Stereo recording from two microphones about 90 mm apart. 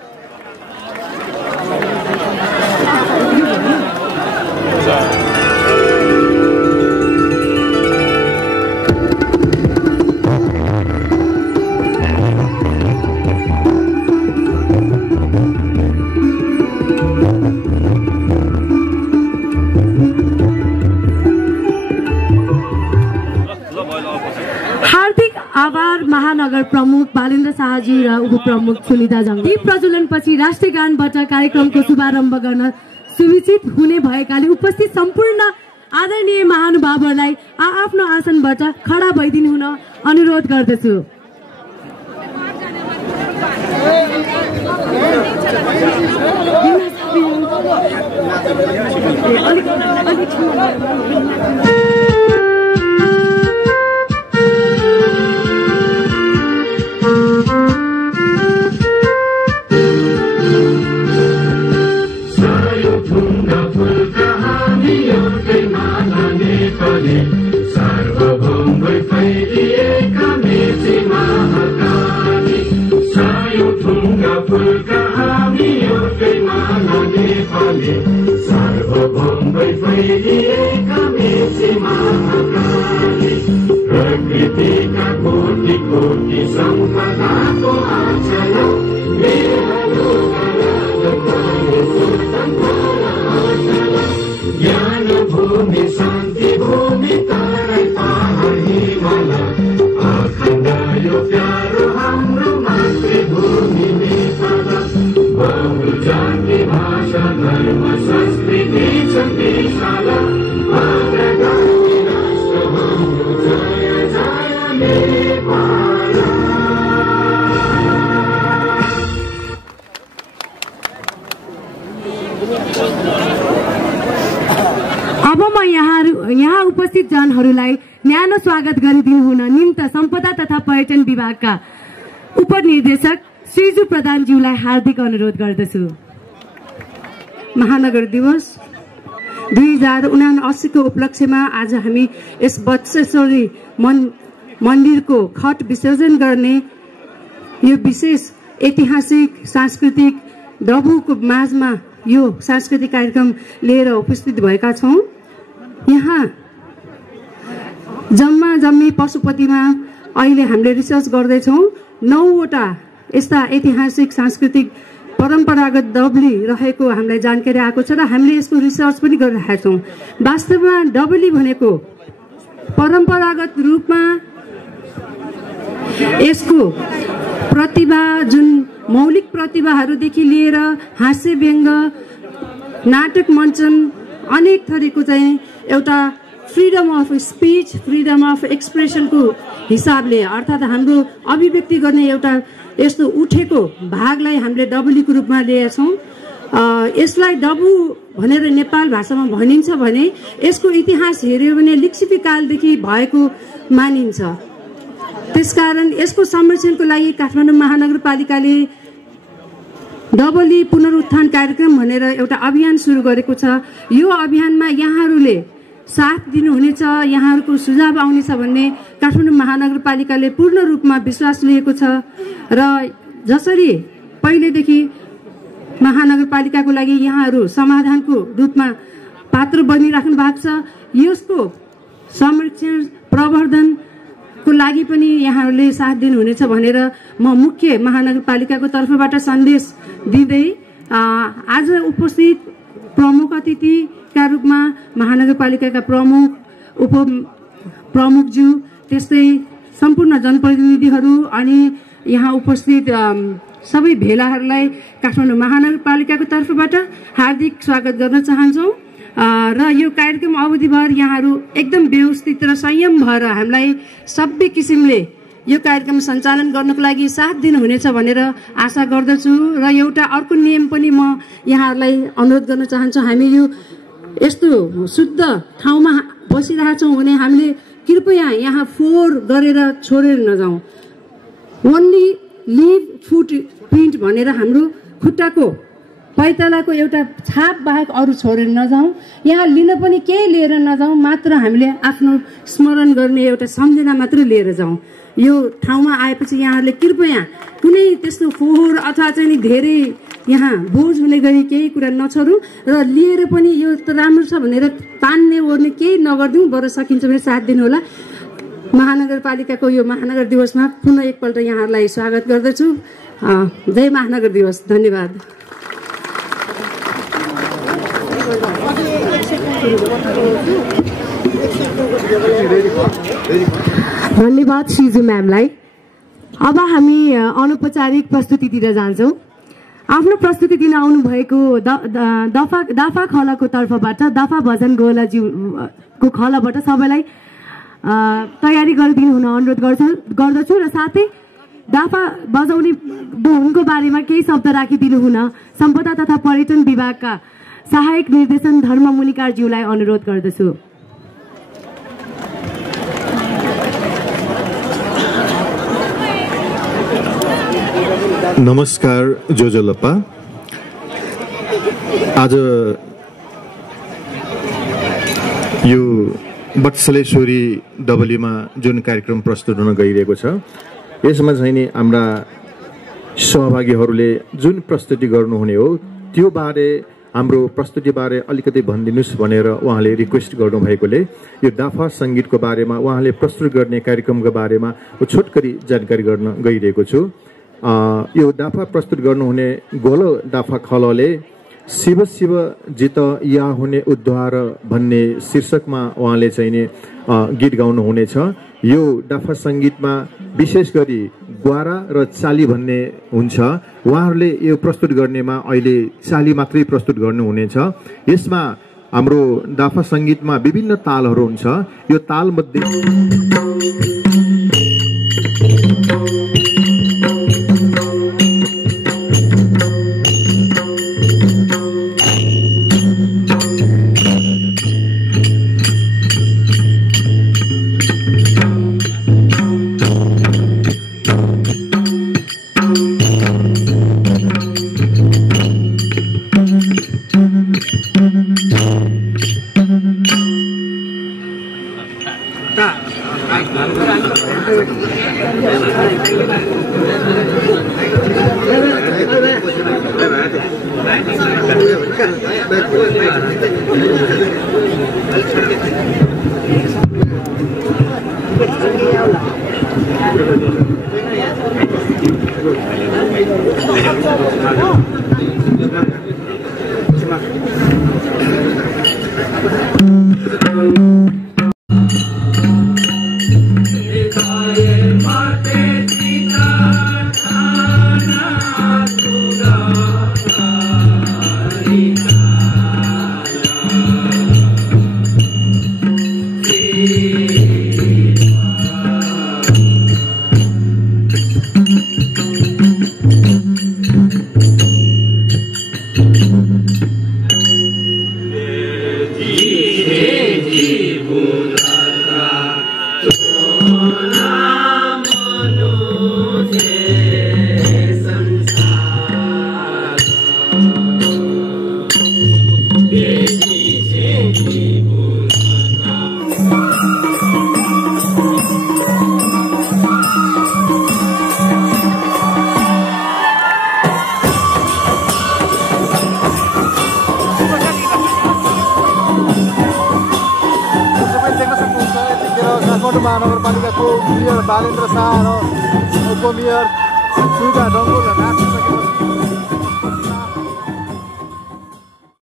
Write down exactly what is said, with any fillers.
आभार महानगर प्रमुख बालेन्द्र शाहजी र उपप्रमुख सुनिता जङ। दीप प्रज्वलनपछि राष्ट्रिय गानबाट कार्यक्रमको शुभारम्भ गर्न सुविचित हुने भएकाले उपस्थित सम्पूर्ण आदरणीय महानुभावहरूलाई आफ्नो आसनबाट खडा भइदिनु हुन अनुरोध गर्दछु। प्रकृतिका कोटि कोटि सम्पदाको आचरण ज्ञान भूमि शान्ति भूमि तराई पहाड हिमाल अखण्ड यो प्यारो हाम्रो मातृभूमि नेपाल। बहु जाति भाषा धर्म संस्कृति छ विशाल अग्रगामी राष्ट्र हाम्रो जय जय नेपाल। अब म यहाँ यहाँ उपस्थित जनहरूलाई न्यानो स्वागत गरिदिनु हुन निम्त सम्पदा तथा पर्यटन विभागका उपनिर्देशक श्रीजु प्रधानज्यूलाई हार्दिक अनुरोध गर्दछु। महानगर दिवस दुई हजार उनासी को उपलक्ष्यमा आज हामी यस बत्सेश्वरी मन मन्दिरको खट विसर्जन गर्ने यो विशेष ऐतिहासिक सांस्कृतिक दबुको माझमा यो सांस्कृतिक कार्यक्रम लिएर उपस्थित भएका छौं। यहाँ जम्मा जम्मी पशुपतिमा अहिले हामीले रिसर्च गर्दैछौं नौवटा यस्ता ऐतिहासिक सांस्कृतिक परम्परागत डबली रहेको हामीलाई जानकारी आएको छ र हामीले यसको रिसर्च पनि गरिरहेका छौं। वास्तवमा डबली भनेको परम्परागत रूपमा यसको प्रतिभा जुन मौलिक प्रतिभाहरूदेखि लिएर हास्य व्यङ्ग नाटक मञ्चन अनेक थरीको चाहिँ एउटा freedom of speech freedom of एक्सप्रेसनको हिसाबले अर्थात् हाम्रो अभिव्यक्ति गर्ने एउटा यस्तो उठेको भागलाई हामीले डबलीको रूपमा लिएका छौं। यसलाई डबु भनेर नेपाल भाषामा भनिन्छ भने यसको इतिहास हेर्यो भने लिच्छवी कालदेखि भएको मानिन्छ। त्यसकारण यसको संरक्षणको लागि काठमाडौँ महानगरपालिकाले डबली पुनरुत्थान कार्यक्रम भनेर एउटा अभियान सुरु गरेको छ। यो अभियानमा यहाँहरूले साथ दिनुहुनेछ, यहाँहरूको सुझाव आउनेछ भन्ने काठमाडौँ महानगरपालिकाले पूर्ण रूपमा विश्वास लिएको छ र जसरी पहिलेदेखि महानगरपालिकाको लागि यहाँहरू समाधानको रूपमा पात्र बनिराख्नु भएको छ यसको संरक्षण प्रवर्धनको लागि पनि यहाँहरूले साथ दिनुहुनेछ भनेर म मुख्य महानगरपालिकाको तर्फबाट सन्देश दिँदै आज उपस्थित प्रमुख अतिथिका रूपमा महानगरपालिकाका प्रमुख उप प्रमुखज्यू त्यस्तै सम्पूर्ण जनप्रतिनिधिहरू अनि यहाँ उपस्थित सबै भेलाहरूलाई काठमाडौँ महानगरपालिकाको तर्फबाट हार्दिक स्वागत गर्न चाहन्छौँ र यो कार्यक्रम अवधिभर यहाँहरू एकदम व्यवस्थित र संयम भएर हामीलाई सबै किसिमले यो कार्यक्रम सञ्चालन गर्नको लागि साथ दिनुहुनेछ भनेर आशा गर्दछु र एउटा अर्को नियम पनि म यहाँहरूलाई अनुरोध गर्न चाहन्छु। हामी यो यस्तो शुद्ध ठाउँमा बसिरहेछौँ भने हामीले कृपया यहाँ फोहोर गरेर छोडेर नजाउँ। ओन्ली लिभ फुट प्रिन्ट भनेर हाम्रो खुट्टाको पैतालाको एउटा छाप बाहेक अरू छोडेर नजाउँ, यहाँ लिन पनि केही लिएर नजाउँ, मात्र हामीले आफ्नो स्मरण गर्ने एउटा सम्झना मात्र लिएर जाउँ। यो ठाउँमा आएपछि यहाँहरूले कृपया कुनै त्यस्तो फोहोर अथवा चाहिँ नि धेरै यहाँ बोझ हुने गरी केही कुरा नछोडौँ र लिएर पनि यो त राम्रो छ भनेर तान्ने ओर्ने केही नगरिदिउँ, बरु सकिन्छ भने साथ दिनु होला। महानगरपालिकाको यो महानगर दिवसमा पुनः एकपल्ट यहाँहरूलाई स्वागत गर्दछु। जय महानगर दिवस। धन्यवाद। धन्यवाद सिजु म्यामलाई। अब हामी अनौपचारिक प्रस्तुतितिर जान्छौँ। आफ्नो प्रस्तुति दिन आउनु भएको दफा दाफा खलाको तर्फबाट दाफा भजन गोलाज्यूको खलाबाट सबैलाई तयारी गरिदिनु हुन अनुरोध गर्दछु र साथै दाफा बजाउने धुनको बारेमा केही शब्द राखिदिनु हुन सम्पदा तथा पर्यटन विभागका सहायक निर्देशन धर्म मुनिकारज्यूलाई अनुरोध गर्दछु। नमस्कार जोजोलप्पा। आज यो बटसलेश्वरी डबलीमा जुन कार्यक्रम प्रस्तुत हुन गइरहेको छ, यसमा चाहिँ नि हाम्रा सहभागीहरूले जुन प्रस्तुति गर्नुहुने हो त्यो बारे हाम्रो प्रस्तुति बारे अलिकति भनिदिनुस् भनेर उहाँले रिक्वेस्ट गर्नुभएकोले यो दाफा सङ्गीतको बारेमा उहाँले प्रस्तुत गर्ने कार्यक्रमको बारेमा छोटकरी जानकारी गर्न गइरहेको छु। यो दाफा प्रस्तुत गर्नुहुने गोलो दाफा खलले शिव शिव जित या हुने उद्धार भन्ने शीर्षकमा उहाँले चाहिँ नि गीत गाउनुहुनेछ। यो दाफा सङ्गीतमा विशेष गरी ग्वारा र चाली भन्ने हुन्छ। उहाँहरूले यो प्रस्तुत गर्नेमा अहिले चाली मात्रै प्रस्तुत गर्नुहुनेछ। यसमा हाम्रो दाफा सङ्गीतमा विभिन्न तालहरू हुन्छ। यो तालमध्ये महानगरपालिकाको मेयर बालेन्द्र शाह र उपमेयर सुगा ढङ्गोल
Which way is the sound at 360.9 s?
45° left (ahead or behind).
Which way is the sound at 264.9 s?
30° left (ahead or behind).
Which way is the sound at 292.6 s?
15° left (ahead or behind).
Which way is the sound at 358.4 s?
45° left (ahead or behind).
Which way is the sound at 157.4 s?
30° left (ahead or behind).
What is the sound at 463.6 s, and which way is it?
Chatter, 30° left (ahead or behind).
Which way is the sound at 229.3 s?
20° left (ahead or behind).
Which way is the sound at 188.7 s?
45° left (ahead or behind).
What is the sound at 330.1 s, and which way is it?
A woman's voice, 25° left (ahead or behind).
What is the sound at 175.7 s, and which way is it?
A man's voice, 20° left (ahead or behind).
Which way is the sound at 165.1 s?
30° left (ahead or behind).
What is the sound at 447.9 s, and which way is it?
Chatter, 40° left (ahead or behind).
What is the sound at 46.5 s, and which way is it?
Speech, 50° left (ahead or behind).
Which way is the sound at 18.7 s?
30° left (ahead or behind).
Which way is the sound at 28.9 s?
40° left (ahead or behind).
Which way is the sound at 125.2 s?
25° left (ahead or behind).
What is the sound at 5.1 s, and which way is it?
Music, 50° left (ahead or behind).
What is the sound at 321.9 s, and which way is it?
A man's voice, 25° left (ahead or behind).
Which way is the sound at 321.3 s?
35° left (ahead or behind).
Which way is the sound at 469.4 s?
35° left (ahead or behind).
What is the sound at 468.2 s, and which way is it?
Chatter, 40° left (ahead or behind).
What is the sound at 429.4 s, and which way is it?
Music, 15° left (ahead or behind).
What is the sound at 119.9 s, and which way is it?
Run, 70° left (ahead or behind).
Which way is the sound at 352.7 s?
30° left (ahead or behind).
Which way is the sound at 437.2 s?
20° left (ahead or behind).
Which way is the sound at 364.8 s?
40° left (ahead or behind).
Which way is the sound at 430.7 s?
50° left (ahead or behind).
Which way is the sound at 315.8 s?
35° left (ahead or behind).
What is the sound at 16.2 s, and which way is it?
Sitar, 30° left (ahead or behind).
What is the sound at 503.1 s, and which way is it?
Music, centre (ahead or behind).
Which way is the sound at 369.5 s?
25° left (ahead or behind).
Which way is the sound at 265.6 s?
35° left (ahead or behind).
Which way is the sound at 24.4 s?
20° left (ahead or behind).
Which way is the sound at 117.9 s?
30° left (ahead or behind).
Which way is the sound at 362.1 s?
40° left (ahead or behind).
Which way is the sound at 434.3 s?
15° left (ahead or behind).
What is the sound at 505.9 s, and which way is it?
Music, 15° right (ahead or behind).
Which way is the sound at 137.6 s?
20° left (ahead or behind).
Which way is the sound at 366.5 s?
40° left (ahead or behind).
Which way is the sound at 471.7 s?
20° left (ahead or behind).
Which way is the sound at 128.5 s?
35° left (ahead or behind).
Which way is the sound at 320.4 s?
30° left (ahead or behind).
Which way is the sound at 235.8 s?
25° left (ahead or behind).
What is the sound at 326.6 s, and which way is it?
A woman's voice, 40° left (ahead or behind).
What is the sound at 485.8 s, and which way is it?
Music, 20° left (ahead or behind).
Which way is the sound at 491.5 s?
25° left (ahead or behind).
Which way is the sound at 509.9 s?
35° right (ahead or behind).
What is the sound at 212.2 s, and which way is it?
A woman's voice, 25° left (ahead or behind).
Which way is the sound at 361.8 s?
45° left (ahead or behind).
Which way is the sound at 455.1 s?
30° left (ahead or behind).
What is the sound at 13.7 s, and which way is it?
Music, 35° left (ahead or behind).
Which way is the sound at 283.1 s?
5° right (ahead or behind).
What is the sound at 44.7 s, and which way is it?
Speech, 40° left (ahead or behind).